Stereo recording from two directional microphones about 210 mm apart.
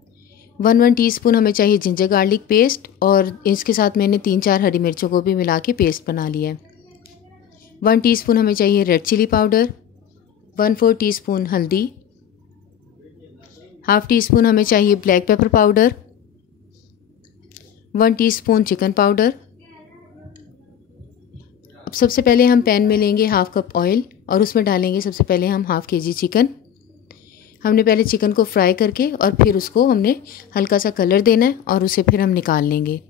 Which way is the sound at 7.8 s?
45° left (ahead or behind).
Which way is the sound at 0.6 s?
45° left (ahead or behind).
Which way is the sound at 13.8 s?
45° left (ahead or behind).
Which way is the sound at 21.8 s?
40° left (ahead or behind).